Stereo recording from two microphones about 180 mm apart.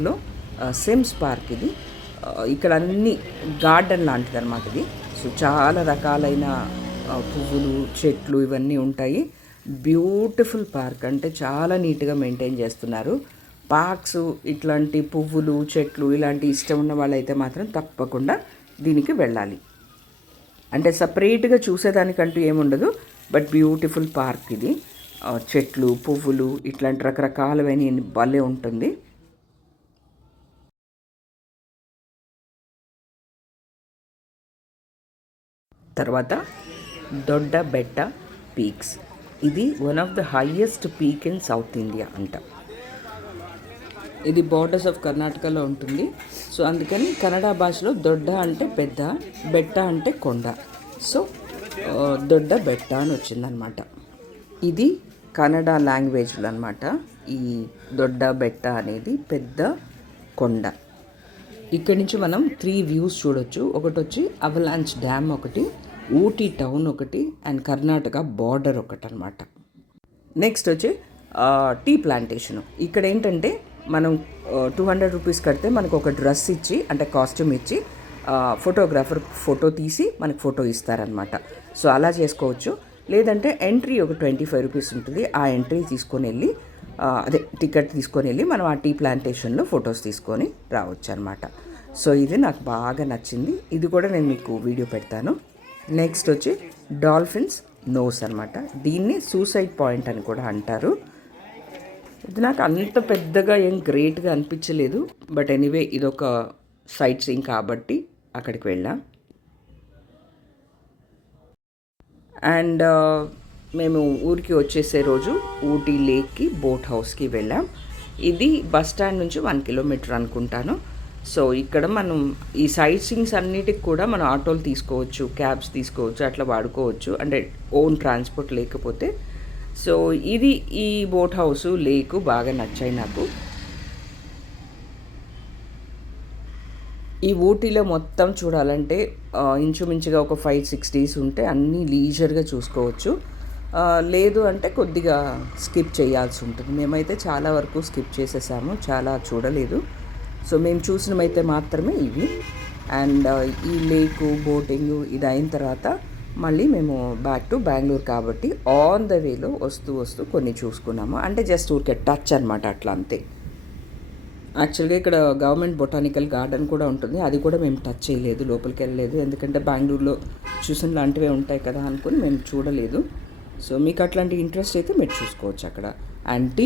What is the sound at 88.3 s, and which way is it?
Speech, 10° left (ahead or behind).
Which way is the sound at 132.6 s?
5° left (ahead or behind).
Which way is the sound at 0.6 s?
15° left (ahead or behind).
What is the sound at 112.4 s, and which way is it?
Speech, 10° left (ahead or behind).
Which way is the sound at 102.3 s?
15° left (ahead or behind).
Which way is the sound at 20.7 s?
10° left (ahead or behind).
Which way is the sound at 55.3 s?
15° left (ahead or behind).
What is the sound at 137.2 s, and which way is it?
Speech, 20° left (ahead or behind).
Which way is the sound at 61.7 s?
30° left (ahead or behind).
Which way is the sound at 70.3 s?
15° left (ahead or behind).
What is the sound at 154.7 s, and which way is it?
Speech, 20° left (ahead or behind).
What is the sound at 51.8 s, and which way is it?
Speech, 35° left (ahead or behind).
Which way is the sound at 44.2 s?
30° left (ahead or behind).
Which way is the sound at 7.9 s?
10° left (ahead or behind).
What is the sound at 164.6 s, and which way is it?
Speech, 25° left (ahead or behind).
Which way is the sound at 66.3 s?
25° left (ahead or behind).